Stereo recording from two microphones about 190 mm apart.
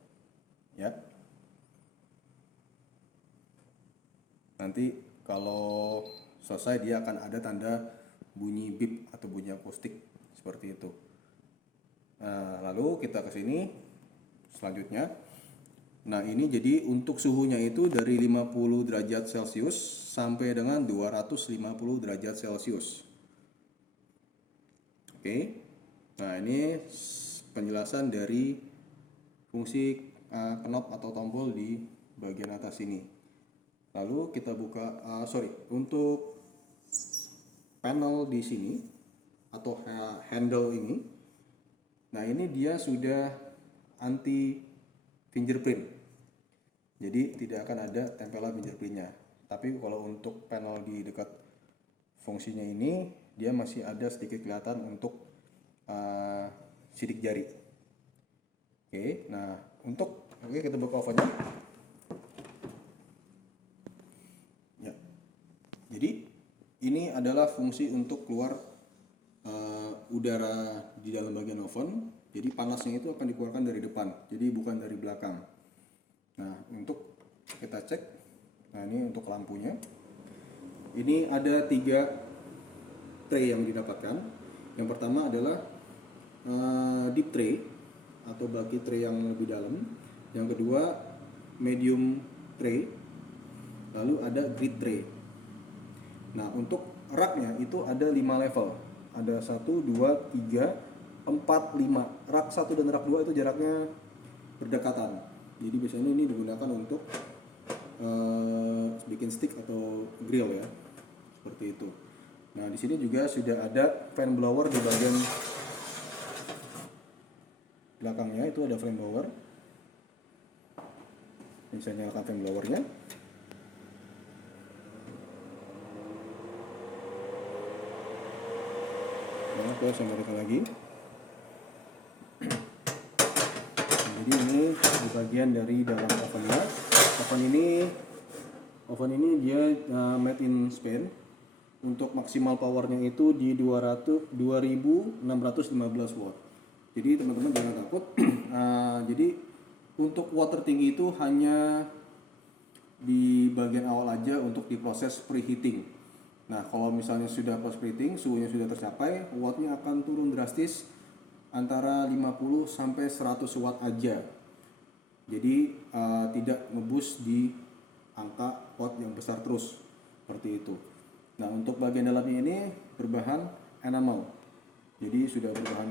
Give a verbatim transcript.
ya. Nanti kalau selesai dia akan ada tanda bunyi bip atau bunyi akustik seperti itu. Nah, lalu kita ke sini selanjutnya. Nah, ini jadi untuk suhunya itu dari lima puluh derajat Celcius sampai dengan dua ratus lima puluh derajat Celcius. Oke. Nah, ini penjelasan dari fungsi uh, knob atau tombol di bagian atas ini. Lalu kita buka uh, sorry, untuk panel di sini atau handle ini. Nah, ini dia sudah anti fingerprint. Jadi tidak akan ada tempelan fingerprintnya. Tapi kalau untuk panel di dekat fungsinya ini, dia masih ada sedikit kelihatan untuk uh, sidik jari. Oke, nah untuk oke kita buka ovennya. Ya. Jadi ini adalah fungsi untuk keluar uh, udara di dalam bagian oven. Jadi panasnya itu akan dikeluarkan dari depan, jadi bukan dari belakang. Nah, untuk kita cek, nah ini untuk lampunya. Ini ada tiga tray yang didapatkan. Yang pertama adalah uh, deep tray atau bagi tray yang lebih dalam. Yang kedua medium tray. Lalu ada grid tray. Nah, untuk raknya itu ada lima level. Ada satu, dua, tiga, empat, lima. Rak satu dan rak dua itu jaraknya berdekatan. Jadi biasanya ini digunakan untuk uh, bikin stick atau grill ya, seperti itu. Nah, di sini juga sudah ada fan blower di bagian belakangnya, itu ada fan blower. Ini saya nyalakan fan blowernya. Nah, oke, saya nyalakan lagi. Jadi ini di bagian dari dalam ovennya. Oven ini, oven ini dia uh, made in Spain. Untuk maksimal powernya itu di dua ribu enam ratus lima belas watt. Jadi teman-teman jangan takut. uh, jadi untuk watt tertinggi itu hanya di bagian awal aja untuk diproses preheating. Nah, kalau misalnya sudah proses preheating, suhunya sudah tercapai, wattnya akan turun drastis antara lima puluh sampai seratus watt aja. Jadi uh, tidak ngeboost di angka watt yang besar terus seperti itu. Nah, untuk bagian dalamnya ini berbahan enamel. Jadi sudah berbahan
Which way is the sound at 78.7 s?
60° left (ahead or behind).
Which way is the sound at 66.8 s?
55° left (ahead or behind).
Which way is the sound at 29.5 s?
70° left (ahead or behind).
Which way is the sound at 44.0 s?
65° left (ahead or behind).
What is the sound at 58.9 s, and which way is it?
A man's voice, 60° left (ahead or behind).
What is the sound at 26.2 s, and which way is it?
Speech, 70° left (ahead or behind).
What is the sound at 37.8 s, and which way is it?
A man's voice, 55° left (ahead or behind).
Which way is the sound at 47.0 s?
60° left (ahead or behind).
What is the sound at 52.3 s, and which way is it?
A man's voice, 55° left (ahead or behind).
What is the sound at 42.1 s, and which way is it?
A man's voice, 65° left (ahead or behind).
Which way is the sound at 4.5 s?
65° left (ahead or behind).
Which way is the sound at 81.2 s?
60° left (ahead or behind).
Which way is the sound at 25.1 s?
70° left (ahead or behind).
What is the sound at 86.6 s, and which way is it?
A man's voice, 55° left (ahead or behind).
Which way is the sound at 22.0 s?
70° left (ahead or behind).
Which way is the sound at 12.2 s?
60° left (ahead or behind).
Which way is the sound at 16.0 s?
60° left (ahead or behind).